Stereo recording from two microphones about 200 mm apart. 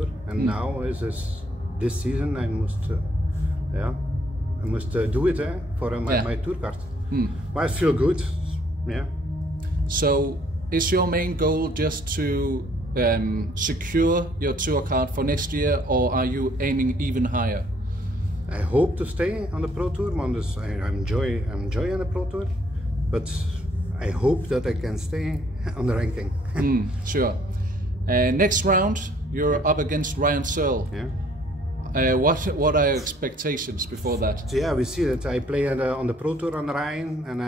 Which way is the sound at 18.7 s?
10° right (ahead or behind).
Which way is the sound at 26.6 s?
45° right (ahead or behind).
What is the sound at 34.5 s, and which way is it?
Speech, centre (ahead or behind).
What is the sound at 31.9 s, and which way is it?
Speech, 40° right (ahead or behind).